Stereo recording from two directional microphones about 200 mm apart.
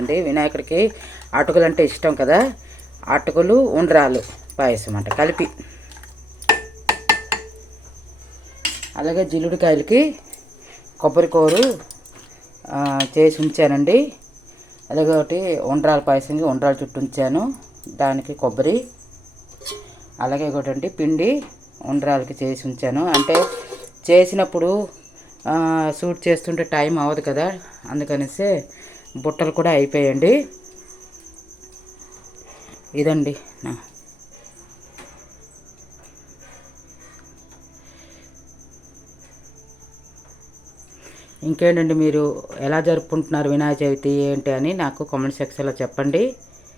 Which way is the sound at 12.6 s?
10° right (ahead or behind).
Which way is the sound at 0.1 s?
15° right (ahead or behind).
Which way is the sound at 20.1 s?
10° right (ahead or behind).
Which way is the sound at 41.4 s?
5° left (ahead or behind).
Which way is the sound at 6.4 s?
15° right (ahead or behind).